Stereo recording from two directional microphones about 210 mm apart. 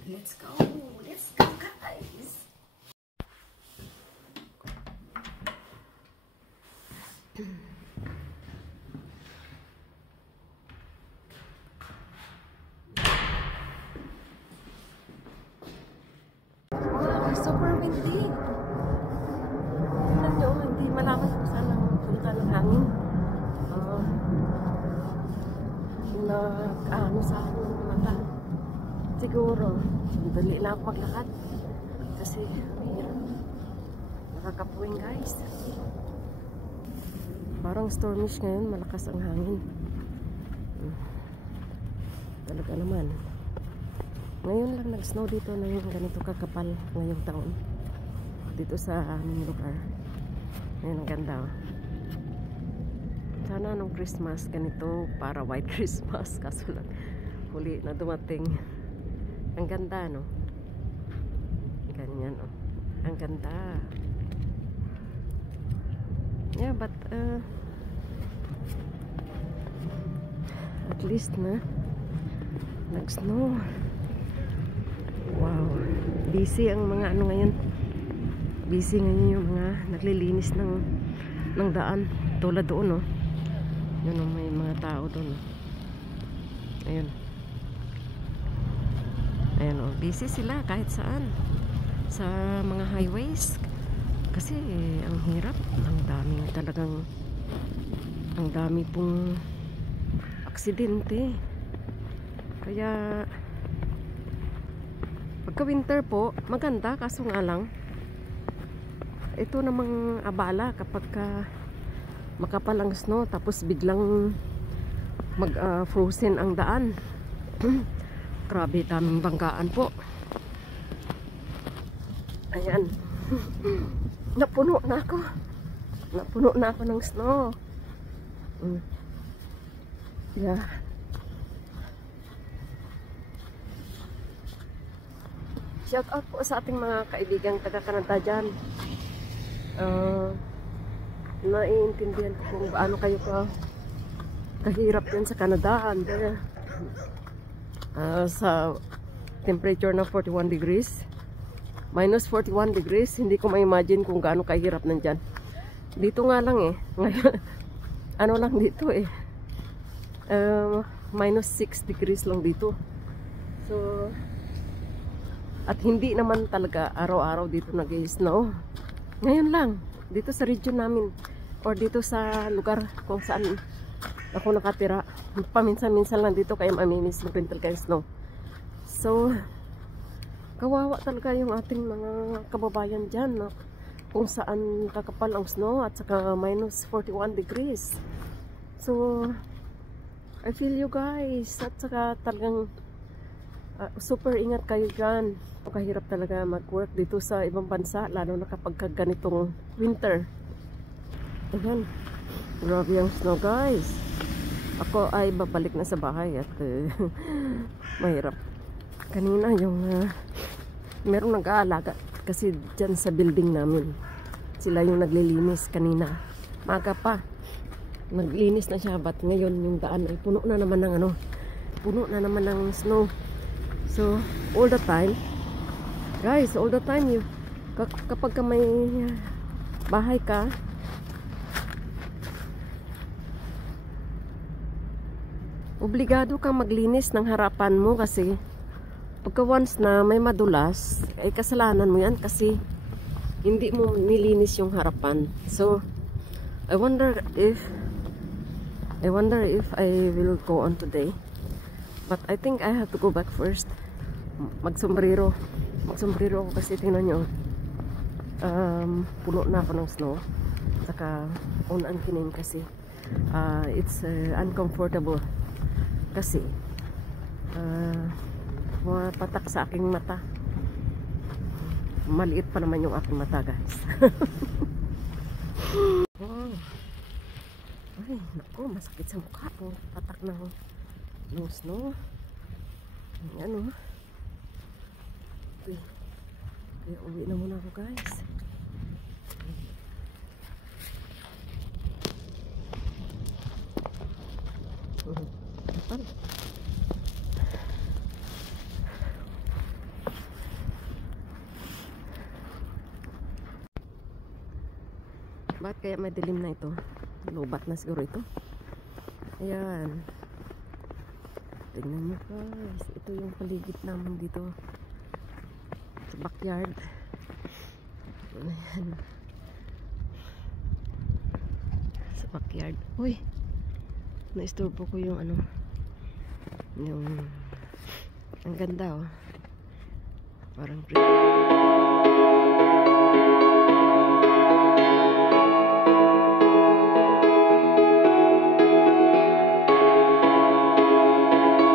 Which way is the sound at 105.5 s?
5° right (ahead or behind).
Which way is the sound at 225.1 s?
30° left (ahead or behind).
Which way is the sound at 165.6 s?
10° right (ahead or behind).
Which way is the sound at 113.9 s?
15° right (ahead or behind).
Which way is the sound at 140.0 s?
20° right (ahead or behind).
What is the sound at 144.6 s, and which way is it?
Speech, 10° right (ahead or behind).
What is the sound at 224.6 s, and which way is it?
Speech, 10° right (ahead or behind).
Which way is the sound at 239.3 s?
5° left (ahead or behind).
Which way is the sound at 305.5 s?
Centre (ahead or behind).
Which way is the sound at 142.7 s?
15° right (ahead or behind).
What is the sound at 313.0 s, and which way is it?
Speech, 10° right (ahead or behind).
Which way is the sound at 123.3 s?
5° right (ahead or behind).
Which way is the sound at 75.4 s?
5° right (ahead or behind).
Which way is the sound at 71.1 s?
10° right (ahead or behind).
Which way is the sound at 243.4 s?
30° right (ahead or behind).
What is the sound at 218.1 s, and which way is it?
Speech, 20° right (ahead or behind).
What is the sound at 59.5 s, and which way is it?
Speech, 5° right (ahead or behind).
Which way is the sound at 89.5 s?
Centre (ahead or behind).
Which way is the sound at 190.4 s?
15° right (ahead or behind).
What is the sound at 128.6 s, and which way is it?
Speech, 20° right (ahead or behind).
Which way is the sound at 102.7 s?
Centre (ahead or behind).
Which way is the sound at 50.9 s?
10° right (ahead or behind).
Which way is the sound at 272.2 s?
10° right (ahead or behind).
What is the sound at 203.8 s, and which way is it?
Vehicle, 45° left (ahead or behind).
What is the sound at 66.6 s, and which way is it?
Speech, centre (ahead or behind).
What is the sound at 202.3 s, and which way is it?
Speech, 15° right (ahead or behind).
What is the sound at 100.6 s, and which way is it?
Speech, 5° right (ahead or behind).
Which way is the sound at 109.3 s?
5° right (ahead or behind).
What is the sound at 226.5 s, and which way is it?
Speech, 5° right (ahead or behind).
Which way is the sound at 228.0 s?
5° right (ahead or behind).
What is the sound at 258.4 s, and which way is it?
Speech, 10° right (ahead or behind).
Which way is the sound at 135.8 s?
15° right (ahead or behind).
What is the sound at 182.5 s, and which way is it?
Speech, 15° right (ahead or behind).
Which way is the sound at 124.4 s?
10° right (ahead or behind).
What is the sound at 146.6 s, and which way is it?
Dog, 55° left (ahead or behind).